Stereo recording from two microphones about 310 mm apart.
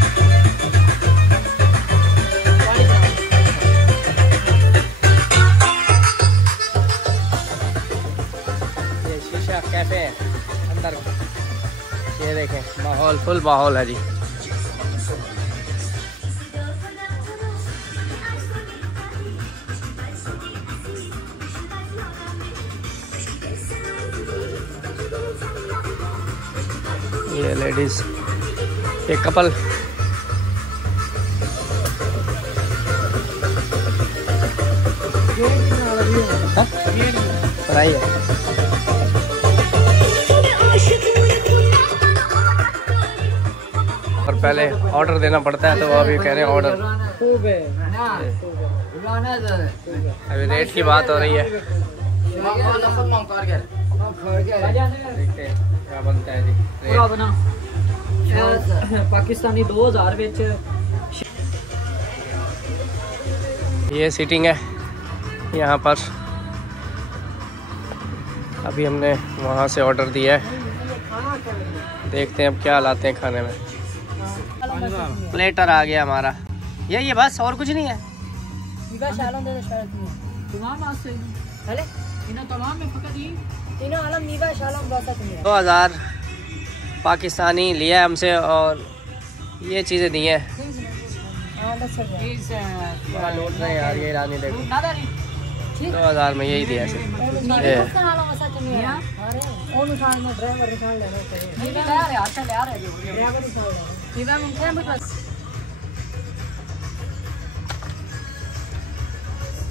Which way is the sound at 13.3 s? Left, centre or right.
Centre.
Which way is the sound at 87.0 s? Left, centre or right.
Centre.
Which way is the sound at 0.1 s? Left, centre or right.
Left.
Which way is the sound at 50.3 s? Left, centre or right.
Centre.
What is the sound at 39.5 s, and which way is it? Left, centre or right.
Music, centre.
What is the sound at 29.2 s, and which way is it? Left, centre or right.
Speech, centre.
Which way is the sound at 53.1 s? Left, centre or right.
Left.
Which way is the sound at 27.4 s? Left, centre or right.
Centre.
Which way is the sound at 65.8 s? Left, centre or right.
Centre.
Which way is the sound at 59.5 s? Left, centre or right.
Left.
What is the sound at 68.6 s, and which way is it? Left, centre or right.
Speech, centre.